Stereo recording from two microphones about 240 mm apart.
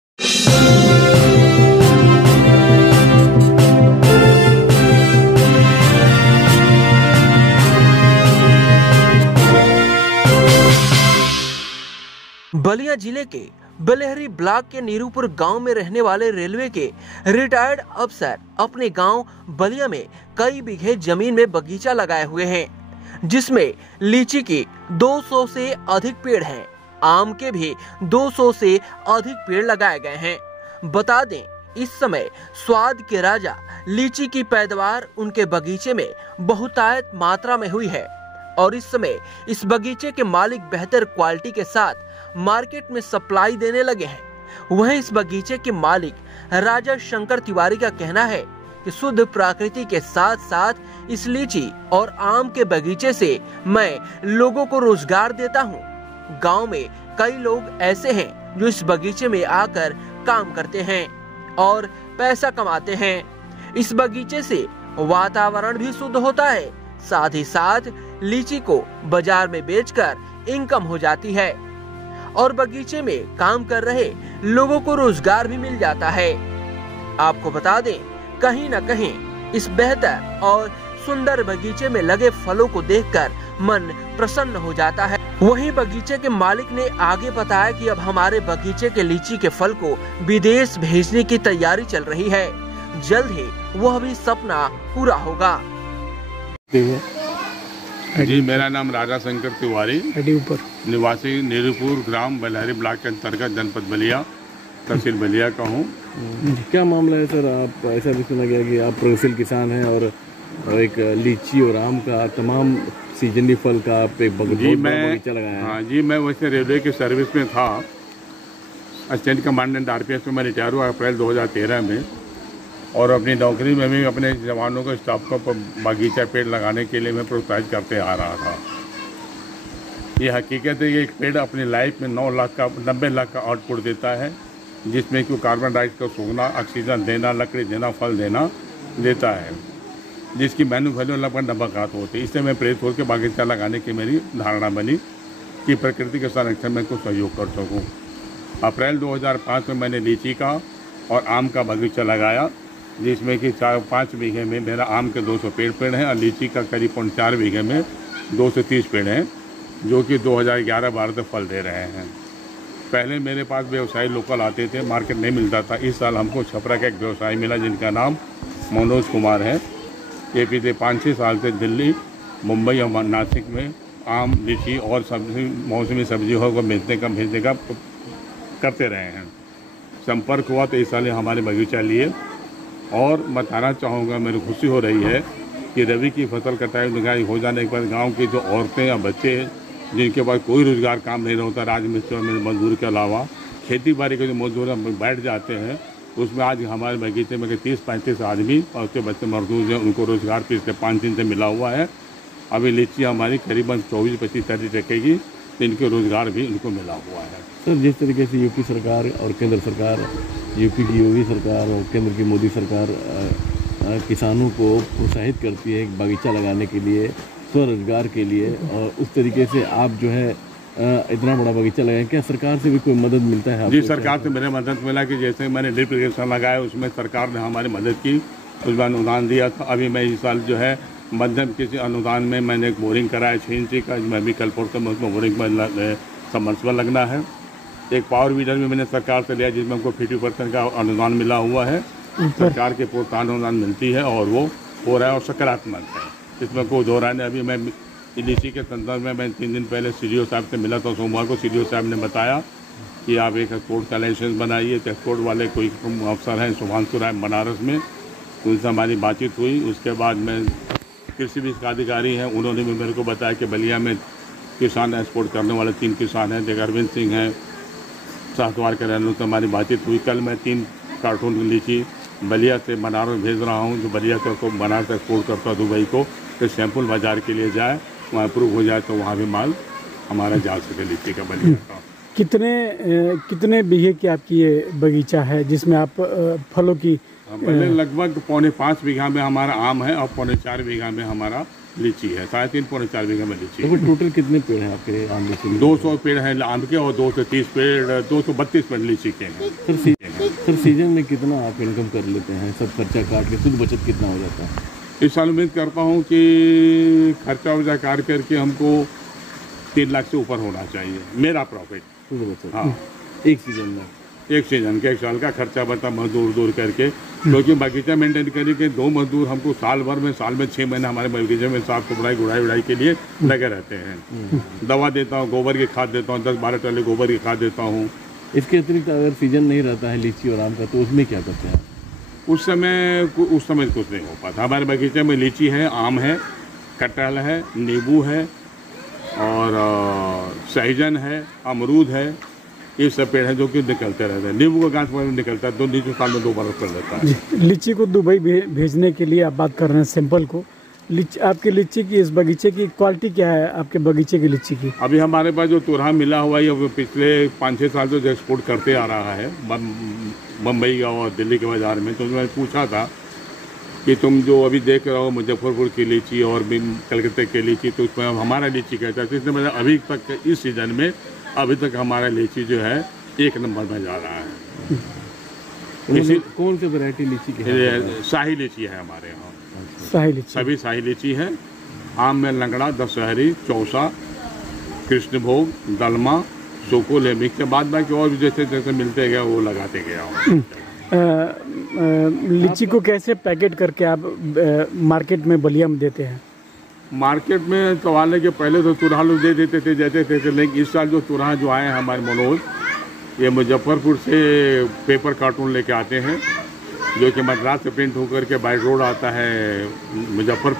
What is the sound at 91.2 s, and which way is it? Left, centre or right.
Speech, centre.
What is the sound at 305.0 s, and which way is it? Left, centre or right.
Speech, centre.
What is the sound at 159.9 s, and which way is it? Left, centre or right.
Speech, centre.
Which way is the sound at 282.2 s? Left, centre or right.
Centre.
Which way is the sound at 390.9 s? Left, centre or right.
Centre.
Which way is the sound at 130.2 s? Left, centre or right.
Centre.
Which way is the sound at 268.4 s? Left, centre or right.
Centre.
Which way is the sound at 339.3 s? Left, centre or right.
Centre.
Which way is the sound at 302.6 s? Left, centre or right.
Left.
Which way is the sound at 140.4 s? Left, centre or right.
Centre.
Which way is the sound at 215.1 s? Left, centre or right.
Left.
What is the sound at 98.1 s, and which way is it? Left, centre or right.
Speech, centre.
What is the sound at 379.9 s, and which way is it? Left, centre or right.
A man's voice, centre.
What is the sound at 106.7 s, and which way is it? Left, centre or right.
Speech, left.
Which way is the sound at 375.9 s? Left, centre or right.
Left.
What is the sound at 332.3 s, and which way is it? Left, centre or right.
Speech, centre.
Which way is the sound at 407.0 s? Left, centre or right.
Centre.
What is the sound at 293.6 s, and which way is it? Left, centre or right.
Speech, left.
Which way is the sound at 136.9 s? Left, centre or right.
Centre.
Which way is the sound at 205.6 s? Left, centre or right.
Centre.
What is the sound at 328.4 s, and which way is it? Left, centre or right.
Speech, left.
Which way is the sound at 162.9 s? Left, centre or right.
Centre.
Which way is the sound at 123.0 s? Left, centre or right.
Centre.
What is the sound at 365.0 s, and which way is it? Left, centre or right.
Speech, centre.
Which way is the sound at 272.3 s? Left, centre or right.
Centre.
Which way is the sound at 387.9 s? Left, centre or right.
Centre.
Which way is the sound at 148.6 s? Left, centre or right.
Centre.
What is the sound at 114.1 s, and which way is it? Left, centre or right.
Speech, left.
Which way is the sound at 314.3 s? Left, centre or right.
Centre.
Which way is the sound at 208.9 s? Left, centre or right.
Left.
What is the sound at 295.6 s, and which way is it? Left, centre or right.
Speech, centre.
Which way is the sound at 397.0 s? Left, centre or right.
Centre.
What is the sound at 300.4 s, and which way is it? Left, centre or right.
Speech, left.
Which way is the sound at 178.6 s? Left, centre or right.
Centre.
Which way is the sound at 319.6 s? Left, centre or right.
Centre.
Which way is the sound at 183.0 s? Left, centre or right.
Centre.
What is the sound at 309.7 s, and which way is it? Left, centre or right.
Speech, centre.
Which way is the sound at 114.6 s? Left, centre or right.
Centre.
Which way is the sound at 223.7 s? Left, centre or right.
Centre.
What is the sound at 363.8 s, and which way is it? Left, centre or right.
Speech, centre.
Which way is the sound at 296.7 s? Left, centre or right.
Centre.